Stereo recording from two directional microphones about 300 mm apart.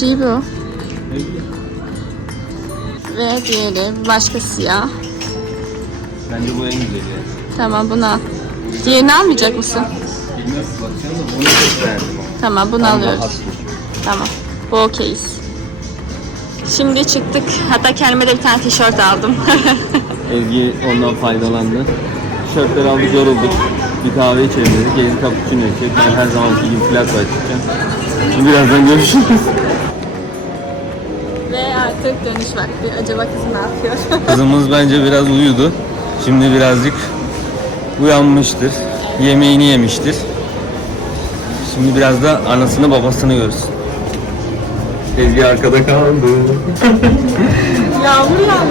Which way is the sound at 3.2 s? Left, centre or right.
Centre.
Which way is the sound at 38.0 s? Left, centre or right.
Centre.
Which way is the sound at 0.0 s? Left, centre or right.
Centre.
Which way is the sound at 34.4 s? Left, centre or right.
Centre.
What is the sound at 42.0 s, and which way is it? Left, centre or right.
A man's voice, centre.